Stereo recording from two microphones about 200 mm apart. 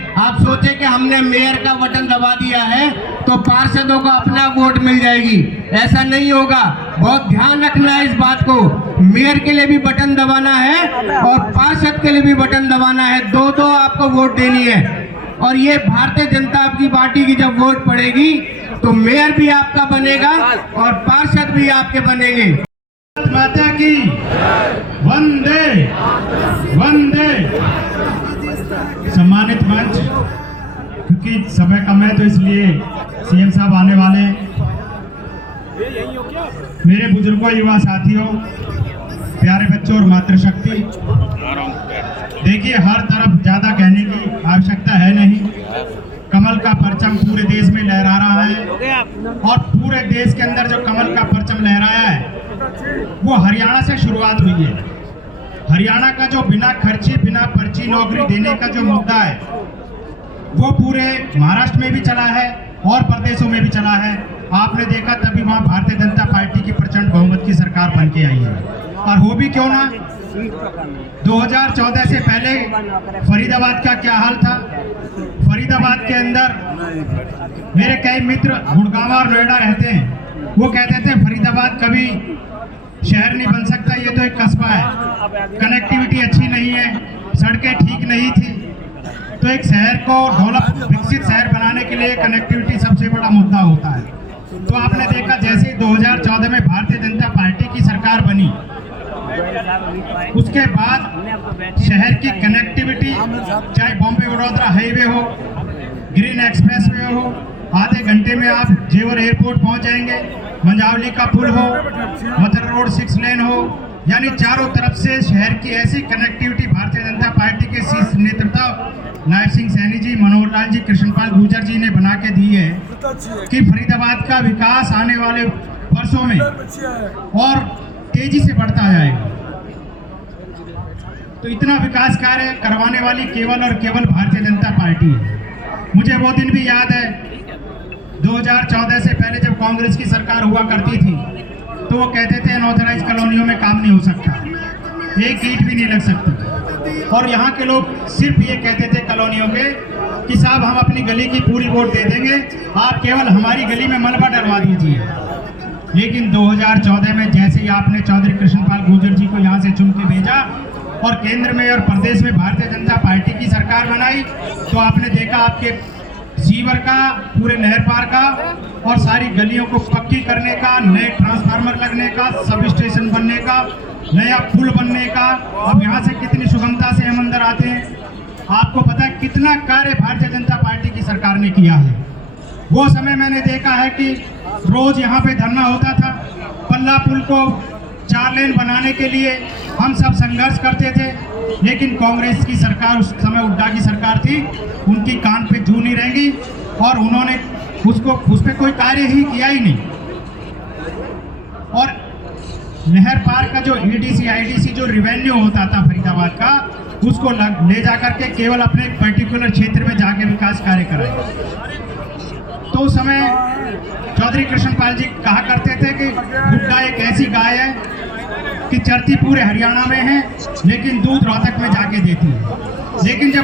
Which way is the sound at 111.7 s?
60° right (ahead or behind).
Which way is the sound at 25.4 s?
35° right (ahead or behind).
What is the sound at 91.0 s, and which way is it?
A man's voice, 35° right (ahead or behind).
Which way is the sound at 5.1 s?
65° right (ahead or behind).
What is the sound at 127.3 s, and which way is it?
Speech, 40° right (ahead or behind).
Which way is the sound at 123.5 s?
40° right (ahead or behind).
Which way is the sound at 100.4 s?
35° right (ahead or behind).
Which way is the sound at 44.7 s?
35° right (ahead or behind).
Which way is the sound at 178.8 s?
35° right (ahead or behind).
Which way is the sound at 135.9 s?
40° right (ahead or behind).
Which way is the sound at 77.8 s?
35° right (ahead or behind).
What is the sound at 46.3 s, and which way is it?
A man's voice, 35° right (ahead or behind).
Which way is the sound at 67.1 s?
40° right (ahead or behind).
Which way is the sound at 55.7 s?
35° right (ahead or behind).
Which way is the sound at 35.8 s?
35° right (ahead or behind).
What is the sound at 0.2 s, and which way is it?
Speech, 35° right (ahead or behind).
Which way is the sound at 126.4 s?
60° right (ahead or behind).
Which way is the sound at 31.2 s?
35° right (ahead or behind).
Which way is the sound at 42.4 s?
35° right (ahead or behind).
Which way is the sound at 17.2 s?
70° right (ahead or behind).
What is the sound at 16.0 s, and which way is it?
Speech, 35° right (ahead or behind).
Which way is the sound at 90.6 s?
60° right (ahead or behind).